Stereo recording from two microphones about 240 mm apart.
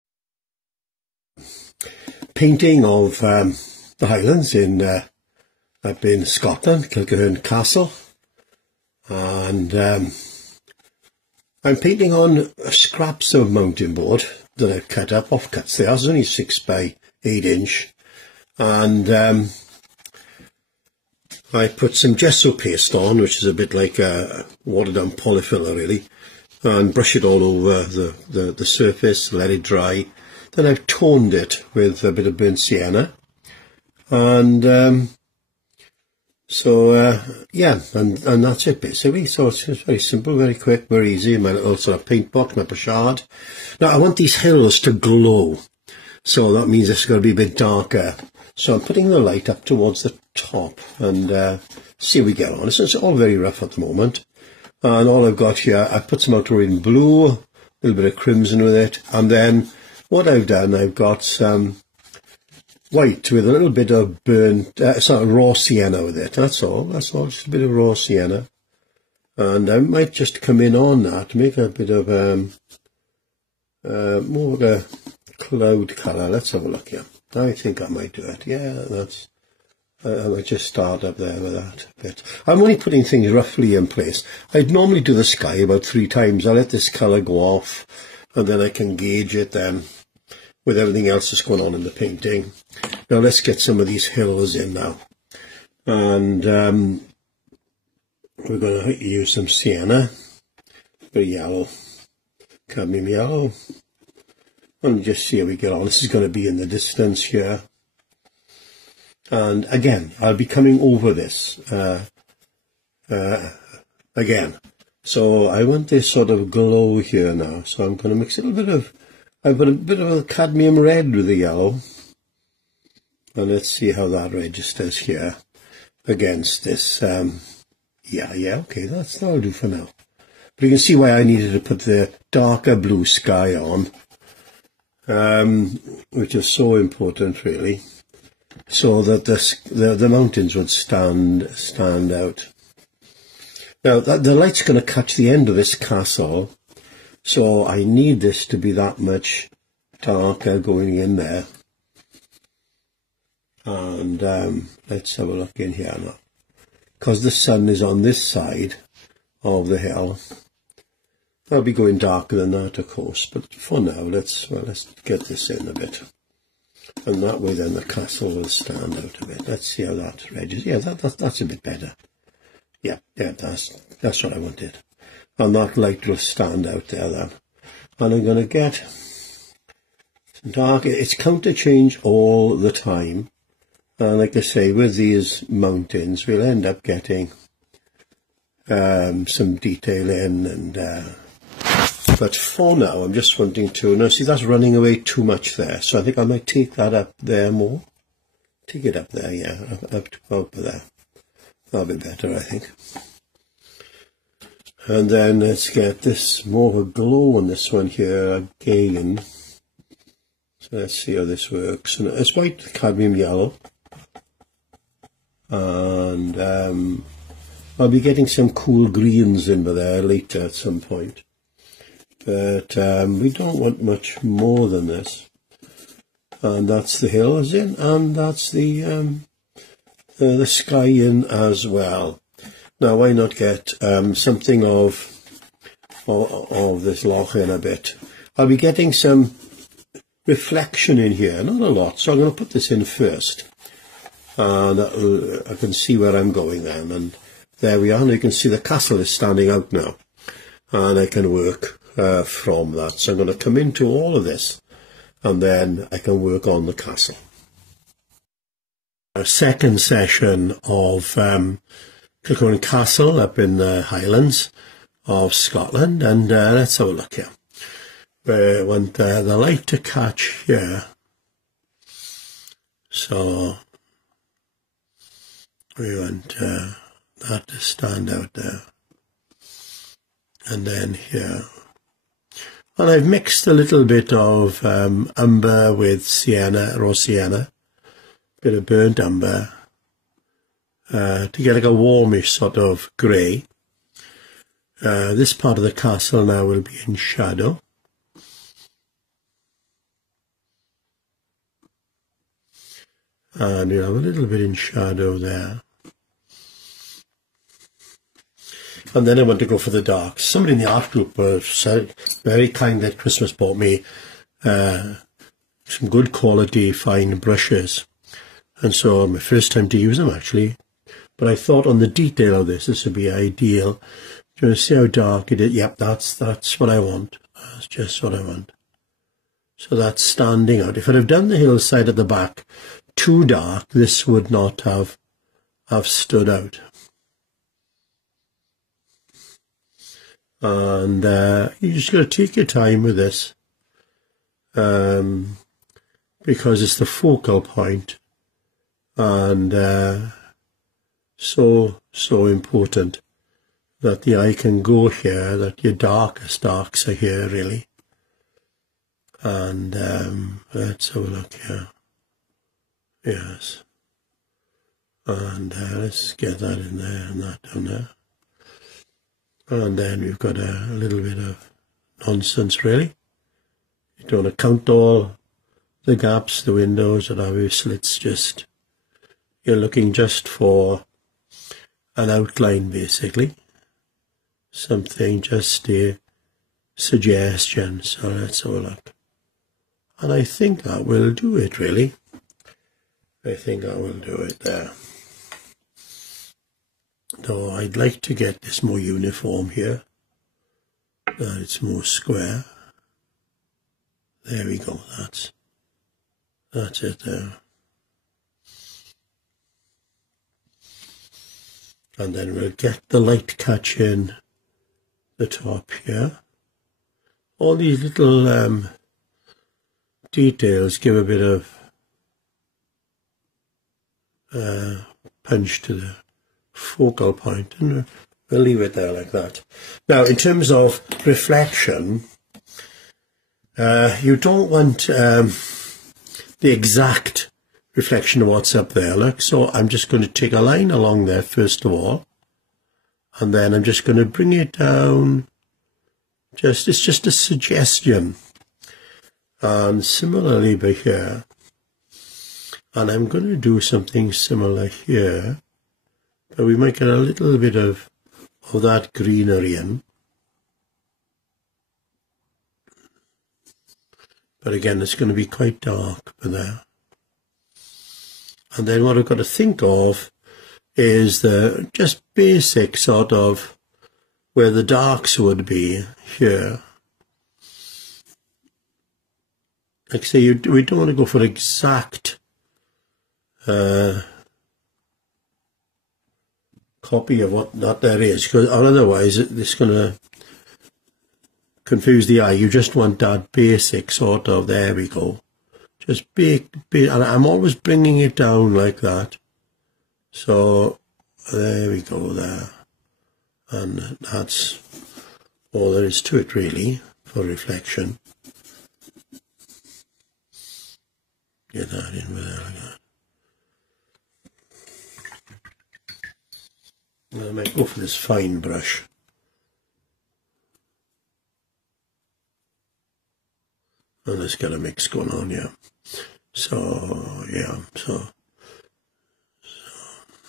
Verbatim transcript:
painting of um, the Highlands in uh, up in Scotland, Kilkerran Castle, and um, I'm painting on scraps of mountain board that I've cut up, offcuts there. It's only six by eight inch, and um, I put some gesso paste on, which is a bit like a watered down polyfiller really, and brush it all over the, the, the surface, let it dry. Then I've toned it with a bit of burnt sienna, and um, so uh, yeah, and, and that's it basically. So it's, it's very simple, very quick, very easy. My little sort of paint box, my pochade. Now I want these hills to glow, so that means it's got to be a bit darker. So I'm putting the light up towards the top, and uh, see how we get on. So it's all very rough at the moment, and all I've got here, I put some ultramarine blue, a little bit of crimson with it, and then what I've done, I've got some white with a little bit of burnt, uh, sort of raw sienna with it. That's all. That's all. Just a bit of raw sienna, and I might just come in on that to make a bit of um, uh, more of a cloud colour. Let's have a look here. I think I might do it. Yeah, that's. Uh, I might just start up there with that a bit. I'm only putting things roughly in place. I'd normally do the sky about three times. I let this colour go off, and then I can gauge it then with everything else that's going on in the painting. Now let's get some of these hills in now, and um, we're going to use some sienna, very yellow, cadmium yellow, and just see how we get on. This is going to be in the distance here, and again I'll be coming over this uh, uh, again. So I want this sort of glow here now, so I'm going to mix a little bit of, I've got a bit of a cadmium red with the yellow, and let's see how that registers here against this. Um, yeah, yeah, okay, that's, that'll do for now. But you can see why I needed to put the darker blue sky on, um, which is so important really, so that the, the, the mountains would stand, stand out. Now, that, the light's going to catch the end of this castle, so I need this to be that much darker going in there. And um, let's have a look in here now. Because the sun is on this side of the hill, I'll be going darker than that, of course. But for now, let's well, let's get this in a bit, and that way then the castle will stand out a bit. Let's see how that registers. Yeah, that, that that's a bit better. Yeah, yeah, that's that's what I wanted. And that light will stand out there then. And I'm going to get some dark. It's counter change all the time. And like I say, with these mountains, we'll end up getting um, some detail in. And uh, but for now, I'm just wanting to. Now, see, that's running away too much there. So I think I might take that up there more. Take it up there, yeah, up, up to over there. That'll be better, I think. And then let's get this more of a glow on this one here again. So let's see how this works. And it's white cadmium yellow. And um, I'll be getting some cool greens in there later at some point. But um, we don't want much more than this. And that's the hills in, and that's the um, uh, the sky in as well. Now, why not get um, something of, of of this loch in a bit? I'll be getting some reflection in here, not a lot, so I'm going to put this in first. And I can see where I'm going then, and there we are. And you can see the castle is standing out now, and I can work uh, from that. So I'm going to come into all of this, and then I can work on the castle. Our second session of um, Kilkerran Castle up in the Highlands of Scotland, and uh, let's have a look here. We want uh, the light to catch here, so We want uh, that to stand out there. And then here. And I've mixed a little bit of um, umber with sienna, raw sienna, bit of burnt umber, uh, to get like a warmish sort of grey. Uh, this part of the castle now will be in shadow. And you have a little bit in shadow there. And then I want to go for the darks. Somebody in the art group was very kind at Christmas, bought me uh, some good quality fine brushes. And so my first time to use them actually. But I thought on the detail of this, this would be ideal. Do you want to see how dark it is? Yep, that's, that's what I want. That's just what I want. So that's standing out. If I'd have done the hillside at the back too dark, this would not have, have stood out. And uh, you just got to take your time with this, um, because it's the focal point, and uh, so so important that the eye can go here, that your darkest darks are here really. And um, let's have a look here. Yes, and uh, let's get that in there and that down there. And then we've got a, a little bit of nonsense really. You don't want to count all the gaps, the windows that have your slits, just, you're looking just for an outline basically. Something, just a suggestion. So let's have a look. And I think that will do it really. I think I will do it there. Though I'd like to get this more uniform here, that it's more square. There we go, that's, that's it there. And then we'll get the light catch in the top here. All these little um, details give a bit of uh, punch to the focal point, and we'll leave it there like that. Now in terms of reflection, uh, you don't want um, the exact reflection of what's up there. Look, so I'm just going to take a line along there first of all, and then I'm just going to bring it down. Just it's just a suggestion, and similarly by here, and I'm going to do something similar here. But we might get a little bit of, of that greenery in. But again, it's going to be quite dark for there. And then what I've got to think of is the just basic sort of where the darks would be here. Like I say, you, we don't want to go for exact uh, copy of what that there is, because otherwise it's going to confuse the eye. You just want that basic sort of, there we go, just big, big, and I'm always bringing it down like that. So there we go there, and that's all there is to it really for reflection. Get that in with there like that. I might go for this fine brush. And let's get a mix going on, yeah. So, yeah, so, so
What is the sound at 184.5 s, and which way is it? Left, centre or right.
Speech, left.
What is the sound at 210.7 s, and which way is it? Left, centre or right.
Speech, left.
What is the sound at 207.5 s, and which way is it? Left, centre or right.
Speech, left.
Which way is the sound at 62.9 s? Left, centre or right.
Left.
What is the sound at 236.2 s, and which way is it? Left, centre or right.
Speech, left.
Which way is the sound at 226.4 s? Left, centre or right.
Left.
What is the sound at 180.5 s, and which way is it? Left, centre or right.
Speech, left.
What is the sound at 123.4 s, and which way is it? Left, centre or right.
Speech, left.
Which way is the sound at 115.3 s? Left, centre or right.
Left.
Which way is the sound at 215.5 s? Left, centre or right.
Left.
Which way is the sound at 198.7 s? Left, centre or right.
Left.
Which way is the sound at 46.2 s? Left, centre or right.
Left.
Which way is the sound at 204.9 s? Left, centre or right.
Left.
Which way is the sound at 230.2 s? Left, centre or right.
Left.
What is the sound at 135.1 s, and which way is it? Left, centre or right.
Speech, left.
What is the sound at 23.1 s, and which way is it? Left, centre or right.
Speech, left.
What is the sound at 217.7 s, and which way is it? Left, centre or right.
Speech, left.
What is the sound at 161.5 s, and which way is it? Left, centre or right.
Speech, left.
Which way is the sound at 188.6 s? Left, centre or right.
Left.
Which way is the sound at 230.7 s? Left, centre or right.
Left.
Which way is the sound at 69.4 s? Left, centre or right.
Left.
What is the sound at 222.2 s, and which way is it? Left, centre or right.
Speech, left.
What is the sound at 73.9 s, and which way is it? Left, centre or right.
Speech, left.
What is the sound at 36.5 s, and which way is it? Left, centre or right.
Speech, left.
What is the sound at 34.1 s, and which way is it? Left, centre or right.
Speech, left.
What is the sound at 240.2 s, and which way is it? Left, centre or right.
Speech, left.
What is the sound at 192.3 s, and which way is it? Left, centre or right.
Speech, left.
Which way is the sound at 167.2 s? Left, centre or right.
Left.